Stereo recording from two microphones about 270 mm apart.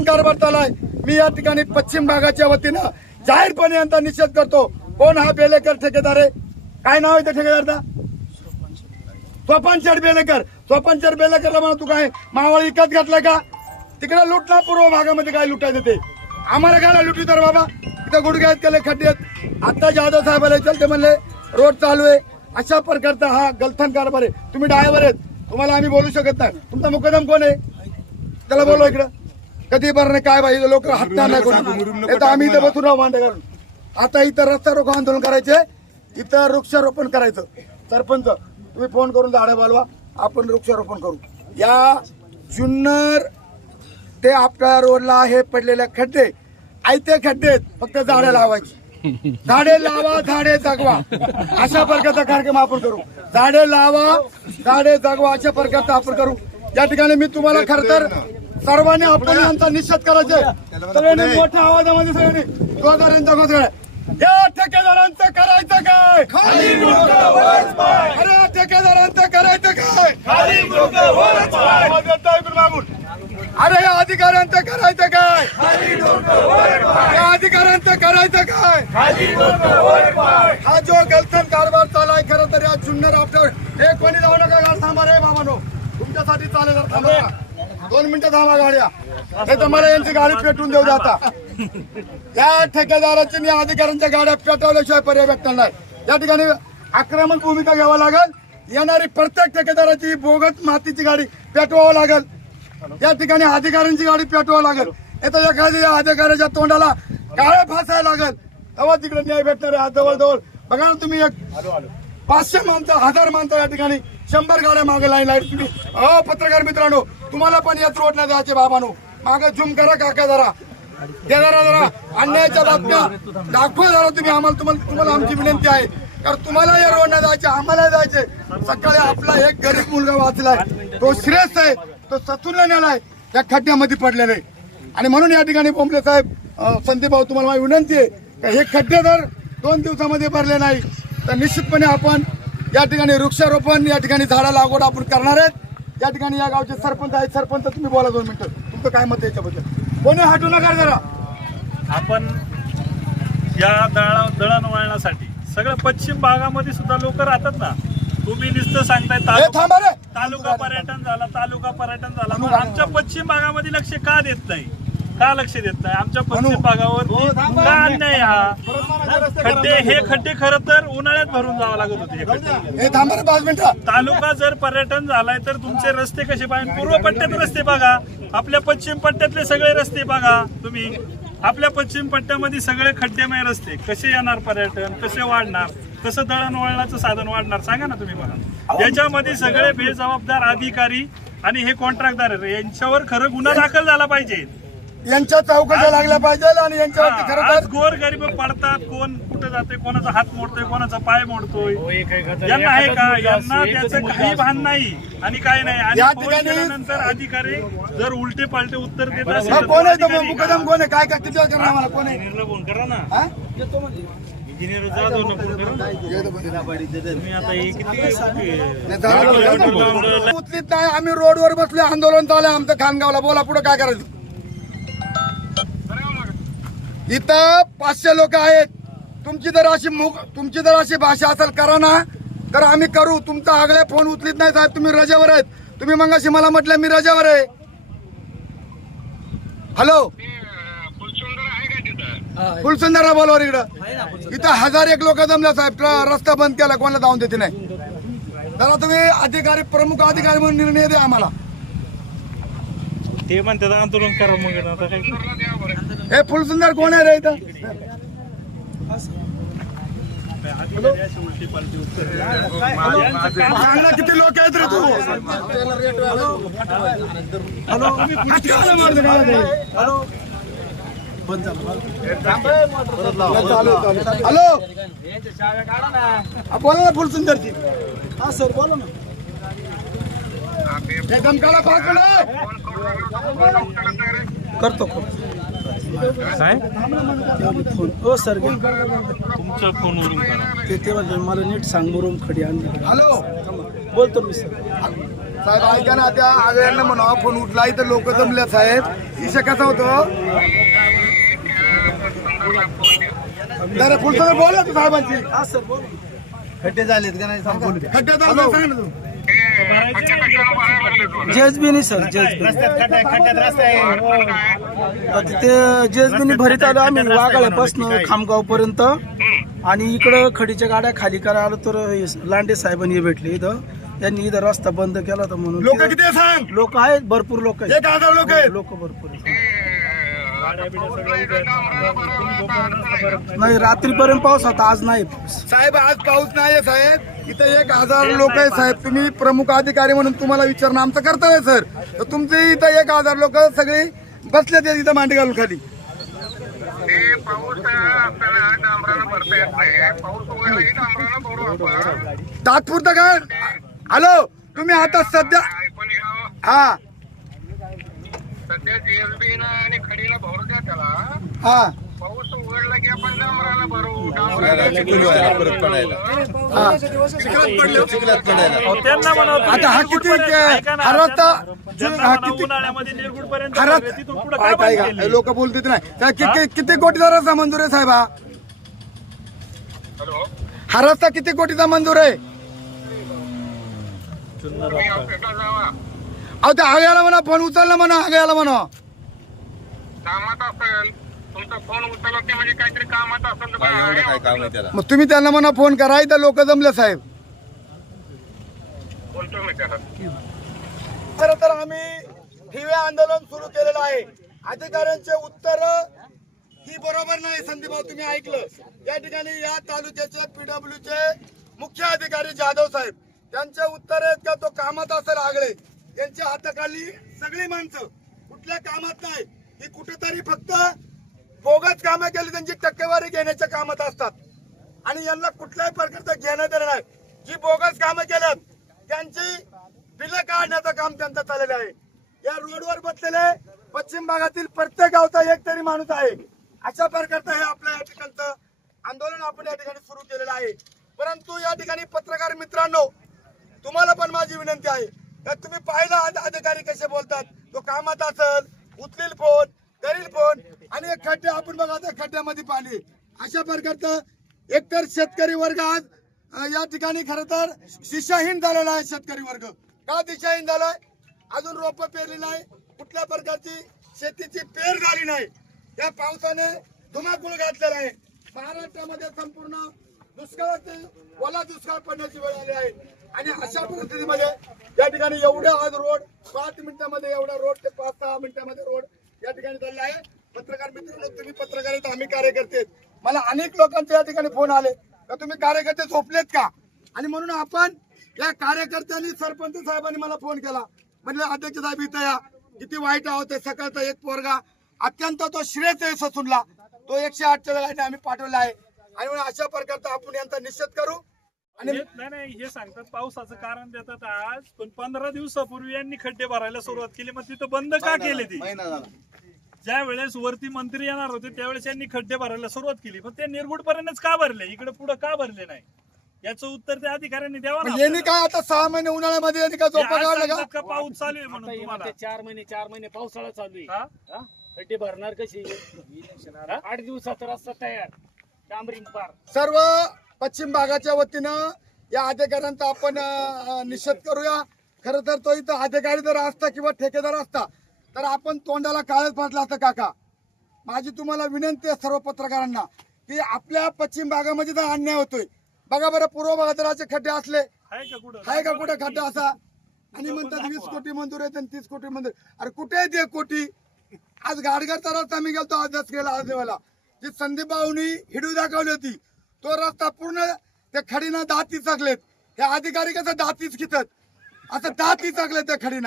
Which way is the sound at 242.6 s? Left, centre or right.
Centre.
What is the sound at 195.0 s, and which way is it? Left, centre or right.
Speech, centre.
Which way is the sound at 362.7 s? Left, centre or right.
Centre.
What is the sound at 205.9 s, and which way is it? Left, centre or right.
Speech, centre.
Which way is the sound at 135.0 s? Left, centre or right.
Centre.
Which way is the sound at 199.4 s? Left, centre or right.
Centre.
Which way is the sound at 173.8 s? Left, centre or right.
Centre.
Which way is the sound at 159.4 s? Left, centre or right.
Centre.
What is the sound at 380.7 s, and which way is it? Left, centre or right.
A man's voice, centre.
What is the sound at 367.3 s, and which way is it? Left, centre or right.
A man's voice, left.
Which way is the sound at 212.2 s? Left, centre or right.
Right.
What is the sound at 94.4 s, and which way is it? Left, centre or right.
A man's voice, right.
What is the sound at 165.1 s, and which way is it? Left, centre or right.
Speech, centre.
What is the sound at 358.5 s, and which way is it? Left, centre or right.
Speech, centre.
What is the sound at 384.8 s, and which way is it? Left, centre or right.
A man's voice, centre.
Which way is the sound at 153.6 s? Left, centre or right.
Centre.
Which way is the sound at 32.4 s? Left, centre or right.
Centre.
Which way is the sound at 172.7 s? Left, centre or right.
Centre.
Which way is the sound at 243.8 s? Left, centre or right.
Left.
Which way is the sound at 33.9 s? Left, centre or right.
Centre.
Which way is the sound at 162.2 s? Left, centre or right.
Centre.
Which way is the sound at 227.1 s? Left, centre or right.
Centre.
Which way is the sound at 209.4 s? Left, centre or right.
Centre.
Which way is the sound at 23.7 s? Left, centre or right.
Centre.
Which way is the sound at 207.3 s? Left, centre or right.
Centre.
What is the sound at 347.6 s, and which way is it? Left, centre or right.
Speech, centre.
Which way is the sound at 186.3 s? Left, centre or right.
Centre.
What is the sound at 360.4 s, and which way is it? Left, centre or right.
Speech, centre.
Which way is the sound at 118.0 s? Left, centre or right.
Right.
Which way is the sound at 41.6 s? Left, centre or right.
Centre.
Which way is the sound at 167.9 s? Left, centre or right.
Centre.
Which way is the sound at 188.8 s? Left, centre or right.
Centre.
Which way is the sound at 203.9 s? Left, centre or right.
Centre.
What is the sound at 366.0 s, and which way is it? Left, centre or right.
Speech, centre.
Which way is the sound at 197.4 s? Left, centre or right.
Centre.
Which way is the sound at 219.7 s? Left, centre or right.
Right.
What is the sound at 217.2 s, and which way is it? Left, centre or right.
Speech, right.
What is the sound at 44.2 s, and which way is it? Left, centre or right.
A man's voice, centre.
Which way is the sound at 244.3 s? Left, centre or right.
Centre.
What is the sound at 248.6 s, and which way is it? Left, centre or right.
Speech, right.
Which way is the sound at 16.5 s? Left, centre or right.
Centre.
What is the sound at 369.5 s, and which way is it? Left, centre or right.
Speech, centre.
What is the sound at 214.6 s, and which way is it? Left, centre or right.
Speech, right.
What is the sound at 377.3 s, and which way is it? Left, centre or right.
Speech, centre.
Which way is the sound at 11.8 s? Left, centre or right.
Centre.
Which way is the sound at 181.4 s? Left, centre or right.
Centre.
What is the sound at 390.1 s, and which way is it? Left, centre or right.
A man's voice, centre.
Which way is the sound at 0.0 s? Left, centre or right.
Centre.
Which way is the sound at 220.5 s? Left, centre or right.
Centre.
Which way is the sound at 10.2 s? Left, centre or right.
Centre.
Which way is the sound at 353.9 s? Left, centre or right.
Centre.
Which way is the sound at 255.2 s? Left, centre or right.
Centre.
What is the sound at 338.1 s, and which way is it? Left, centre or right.
Speech, centre.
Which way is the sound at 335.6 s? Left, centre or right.
Left.